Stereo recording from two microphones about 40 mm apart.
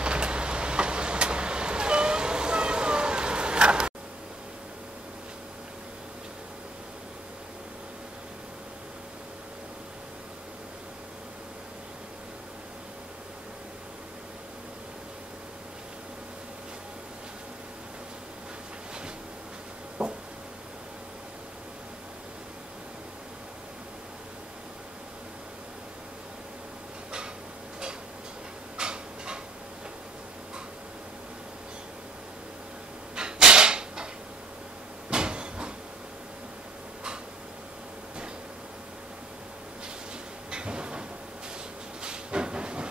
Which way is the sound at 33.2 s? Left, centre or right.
Right.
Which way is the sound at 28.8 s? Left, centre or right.
Right.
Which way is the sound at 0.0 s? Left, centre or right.
Right.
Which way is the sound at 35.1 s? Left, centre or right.
Right.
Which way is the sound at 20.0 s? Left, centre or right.
Right.